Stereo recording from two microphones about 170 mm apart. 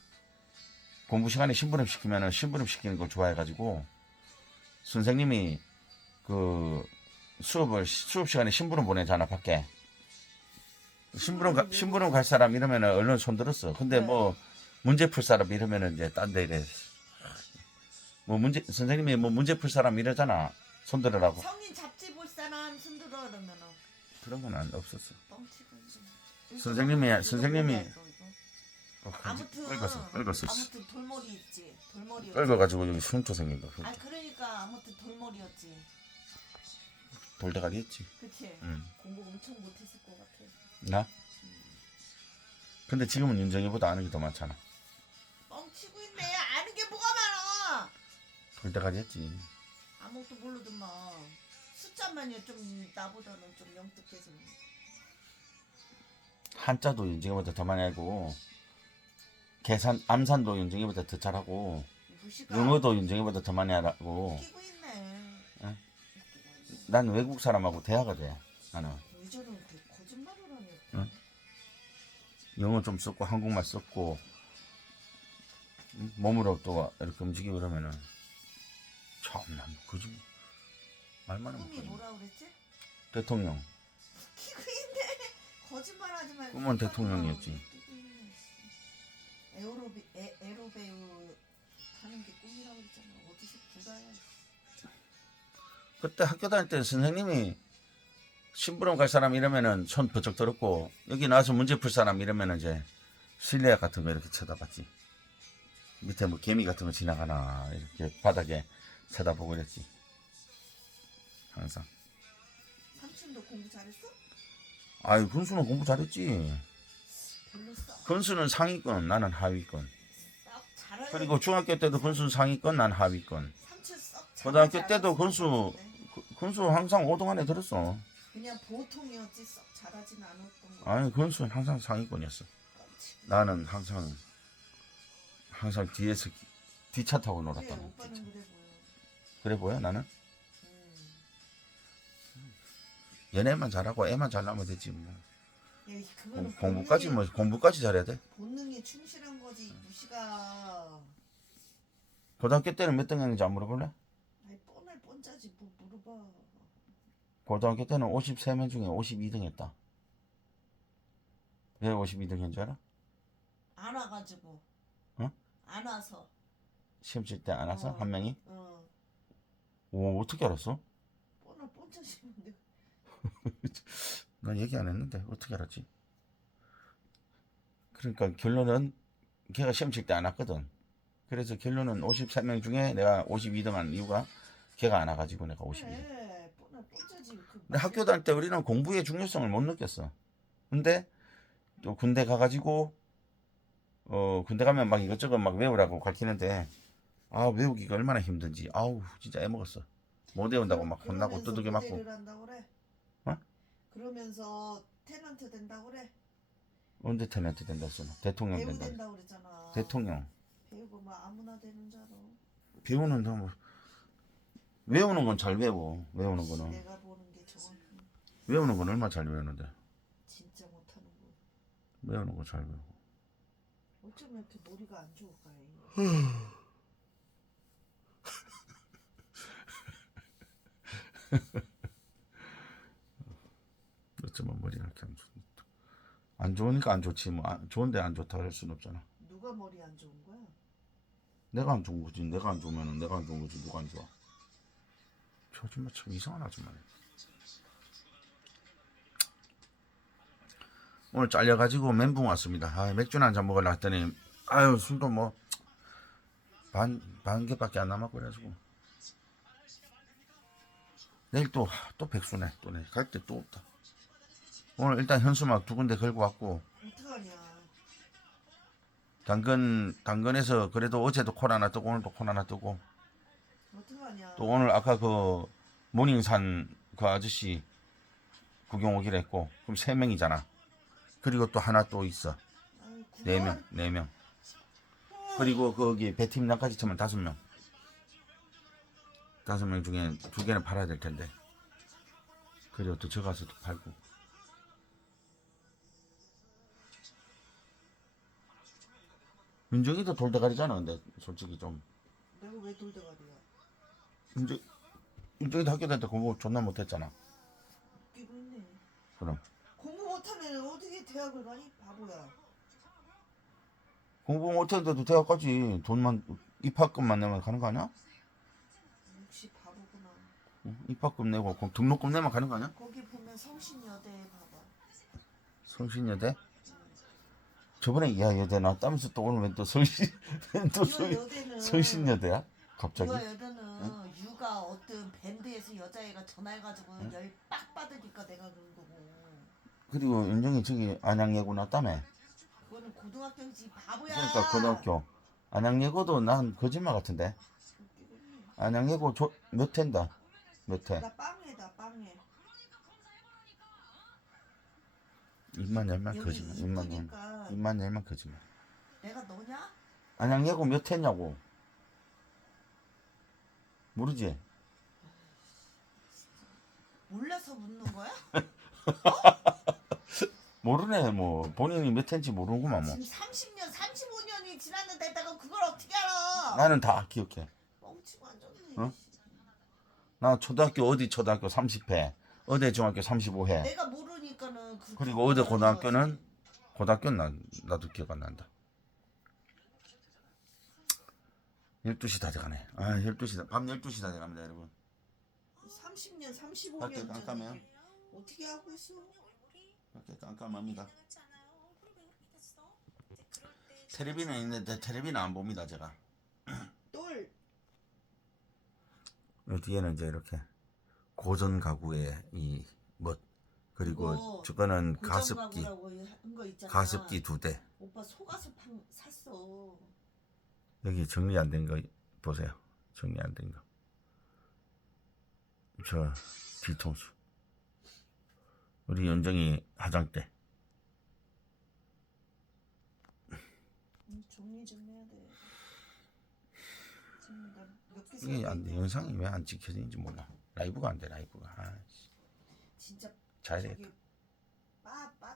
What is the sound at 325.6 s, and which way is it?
Speech, 15° left (ahead or behind).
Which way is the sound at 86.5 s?
10° left (ahead or behind).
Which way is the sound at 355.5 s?
10° left (ahead or behind).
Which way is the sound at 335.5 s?
5° right (ahead or behind).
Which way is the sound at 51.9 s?
Centre (ahead or behind).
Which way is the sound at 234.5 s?
5° left (ahead or behind).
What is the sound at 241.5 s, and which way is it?
Speech, 10° left (ahead or behind).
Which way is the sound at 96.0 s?
5° left (ahead or behind).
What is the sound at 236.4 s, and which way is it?
Speech, 5° left (ahead or behind).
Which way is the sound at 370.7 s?
10° left (ahead or behind).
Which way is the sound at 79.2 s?
10° left (ahead or behind).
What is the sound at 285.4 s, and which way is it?
Speech, 10° left (ahead or behind).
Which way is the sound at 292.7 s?
10° left (ahead or behind).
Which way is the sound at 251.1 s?
5° left (ahead or behind).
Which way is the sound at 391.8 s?
10° left (ahead or behind).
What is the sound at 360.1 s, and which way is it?
A man's voice, 15° left (ahead or behind).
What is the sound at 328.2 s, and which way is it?
Speech, 15° left (ahead or behind).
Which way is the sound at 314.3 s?
10° left (ahead or behind).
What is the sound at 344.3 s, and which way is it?
Speech, 15° left (ahead or behind).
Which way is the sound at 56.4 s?
10° left (ahead or behind).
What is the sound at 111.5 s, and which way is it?
Speech, 15° left (ahead or behind).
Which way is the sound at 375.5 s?
5° right (ahead or behind).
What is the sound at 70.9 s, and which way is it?
Bagpipes, 15° left (ahead or behind).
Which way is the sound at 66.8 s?
10° left (ahead or behind).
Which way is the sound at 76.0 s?
10° left (ahead or behind).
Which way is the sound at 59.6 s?
10° left (ahead or behind).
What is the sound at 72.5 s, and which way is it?
Speech, 20° left (ahead or behind).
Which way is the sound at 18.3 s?
10° left (ahead or behind).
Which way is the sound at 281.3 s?
15° left (ahead or behind).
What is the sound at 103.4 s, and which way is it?
Speech, 15° left (ahead or behind).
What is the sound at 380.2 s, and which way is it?
Speech, 10° left (ahead or behind).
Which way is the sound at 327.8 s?
10° left (ahead or behind).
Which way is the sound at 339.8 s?
20° left (ahead or behind).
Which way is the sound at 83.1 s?
10° left (ahead or behind).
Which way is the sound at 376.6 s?
10° left (ahead or behind).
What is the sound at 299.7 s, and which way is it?
Speech, 10° left (ahead or behind).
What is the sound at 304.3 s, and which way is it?
Speech, 20° left (ahead or behind).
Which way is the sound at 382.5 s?
5° left (ahead or behind).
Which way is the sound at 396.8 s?
Centre (ahead or behind).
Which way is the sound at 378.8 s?
5° left (ahead or behind).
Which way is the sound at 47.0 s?
Centre (ahead or behind).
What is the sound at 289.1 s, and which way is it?
Speech, 15° left (ahead or behind).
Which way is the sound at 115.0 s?
20° left (ahead or behind).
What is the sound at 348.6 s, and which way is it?
Speech, 20° left (ahead or behind).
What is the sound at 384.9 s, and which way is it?
A man's voice, 10° left (ahead or behind).